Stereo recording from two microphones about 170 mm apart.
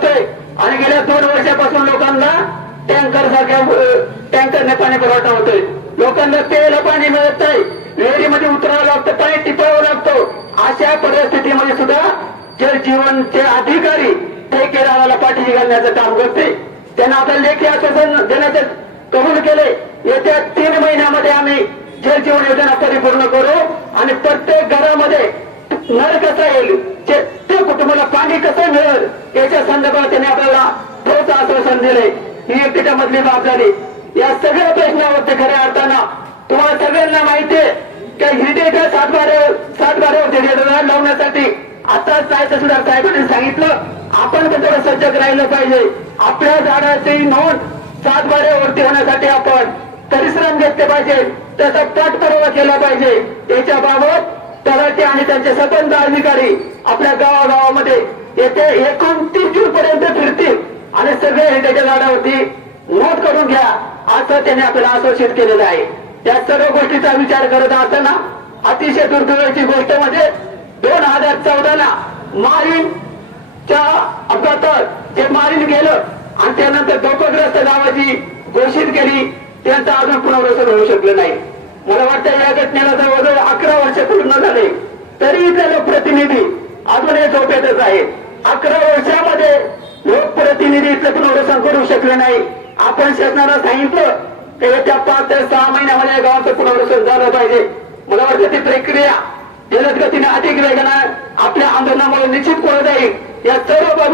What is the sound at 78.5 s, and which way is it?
Speech, 60° left (ahead or behind).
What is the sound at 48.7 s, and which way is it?
A man's voice, 55° left (ahead or behind).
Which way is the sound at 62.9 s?
55° left (ahead or behind).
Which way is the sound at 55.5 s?
55° left (ahead or behind).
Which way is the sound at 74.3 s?
60° left (ahead or behind).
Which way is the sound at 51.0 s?
60° left (ahead or behind).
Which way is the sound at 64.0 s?
55° left (ahead or behind).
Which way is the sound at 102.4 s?
60° left (ahead or behind).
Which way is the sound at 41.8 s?
55° left (ahead or behind).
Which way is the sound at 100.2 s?
60° left (ahead or behind).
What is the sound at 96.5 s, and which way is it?
A man's voice, 55° left (ahead or behind).